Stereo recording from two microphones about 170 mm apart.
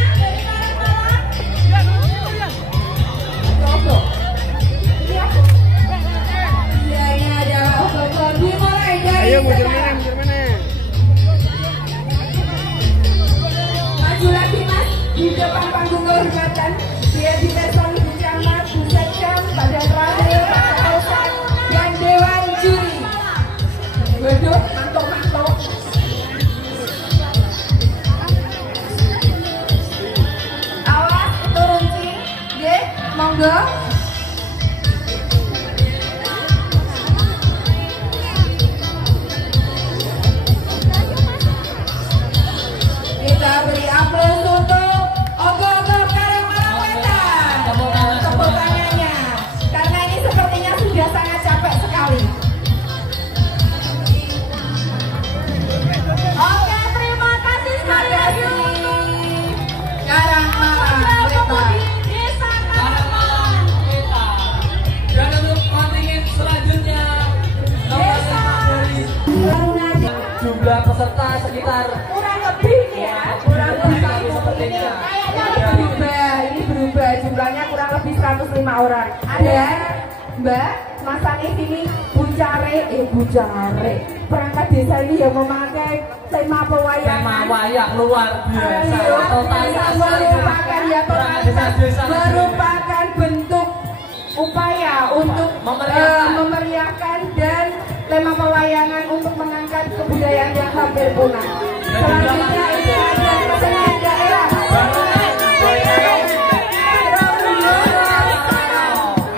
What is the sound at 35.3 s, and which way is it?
Music, 20° left (ahead or behind).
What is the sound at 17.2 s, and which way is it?
Music, 65° left (ahead or behind).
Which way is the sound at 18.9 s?
25° left (ahead or behind).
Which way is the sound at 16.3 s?
50° left (ahead or behind).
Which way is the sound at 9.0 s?
60° left (ahead or behind).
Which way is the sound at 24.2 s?
15° left (ahead or behind).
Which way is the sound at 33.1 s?
10° left (ahead or behind).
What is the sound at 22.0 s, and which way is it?
Music, 20° left (ahead or behind).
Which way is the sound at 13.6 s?
40° left (ahead or behind).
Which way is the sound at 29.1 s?
15° left (ahead or behind).